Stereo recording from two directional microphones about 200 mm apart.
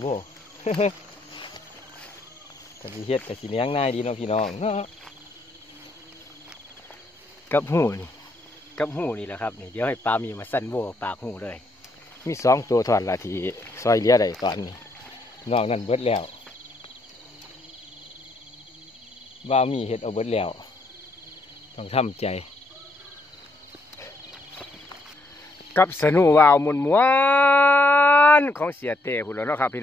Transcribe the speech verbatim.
โว้กะสิเฮ็ดกะสิเลี้ยงง่ายดีเนาะพี่น้องเนาะกับหูนี่กับหูนี่แหละครับนี่เดี๋ยวให้ปลามีมาสั่นโว้ปากหูเลยมีสองตัวถอดละทีซอยเลี้ยได้ตอนนี้นอกนั้นเบิดแล้วว่ามีเห็ดเอาเบิดแล้วต้องทำใจกับสนุวาวมุนม้วนของเสียเต้พุ่นแล้วเนาะครับพี่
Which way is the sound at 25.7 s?
10° left (ahead or behind).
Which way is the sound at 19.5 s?
30° left (ahead or behind).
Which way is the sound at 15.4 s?
30° left (ahead or behind).